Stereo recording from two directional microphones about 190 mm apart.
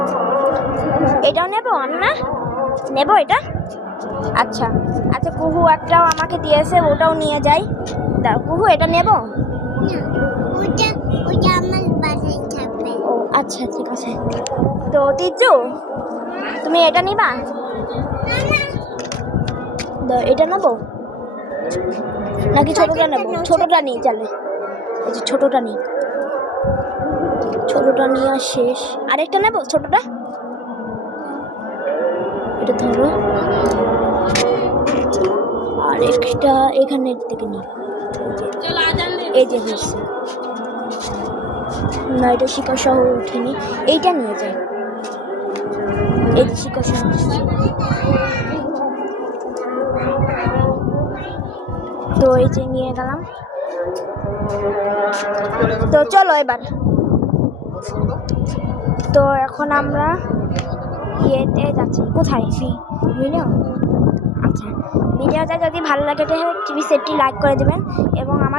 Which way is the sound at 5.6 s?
20° right (ahead or behind).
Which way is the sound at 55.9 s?
15° right (ahead or behind).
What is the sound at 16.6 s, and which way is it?
A woman's voice, 10° right (ahead or behind).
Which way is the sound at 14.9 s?
25° right (ahead or behind).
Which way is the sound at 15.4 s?
15° right (ahead or behind).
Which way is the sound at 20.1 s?
30° right (ahead or behind).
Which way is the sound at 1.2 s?
15° right (ahead or behind).